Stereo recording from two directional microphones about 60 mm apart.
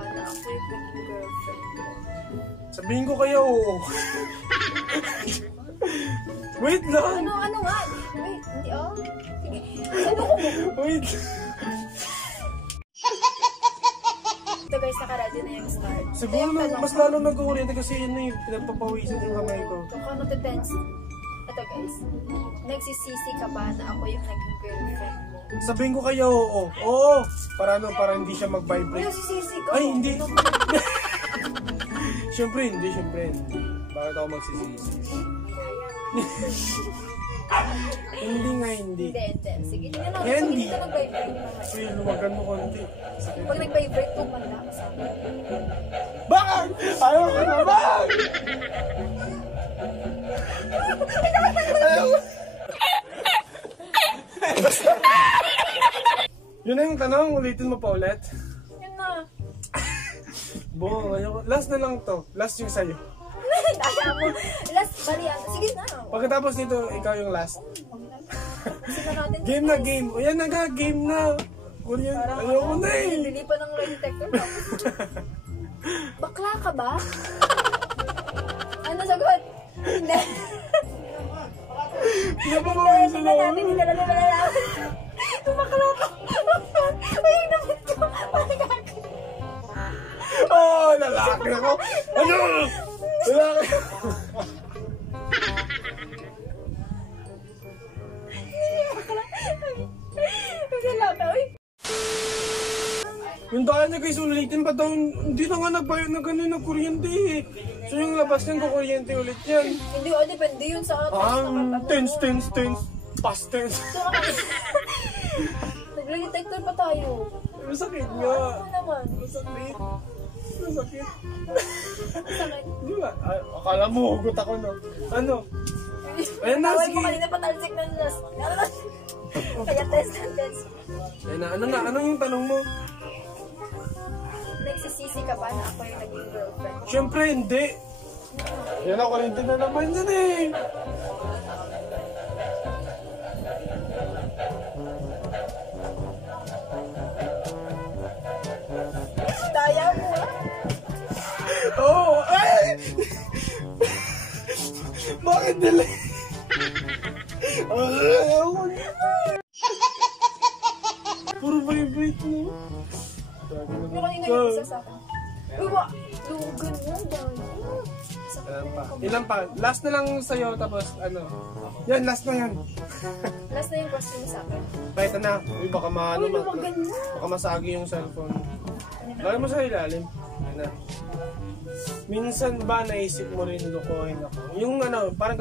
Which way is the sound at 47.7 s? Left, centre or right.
Centre.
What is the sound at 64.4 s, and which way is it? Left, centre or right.
A woman's voice, left.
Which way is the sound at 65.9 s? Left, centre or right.
Right.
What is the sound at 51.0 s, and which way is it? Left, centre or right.
Chuckle, left.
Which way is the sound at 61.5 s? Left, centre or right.
Right.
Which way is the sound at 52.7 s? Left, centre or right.
Centre.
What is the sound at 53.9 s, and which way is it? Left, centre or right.
Snicker, centre.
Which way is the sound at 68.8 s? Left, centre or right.
Right.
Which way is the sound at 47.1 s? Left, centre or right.
Centre.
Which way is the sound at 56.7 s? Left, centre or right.
Right.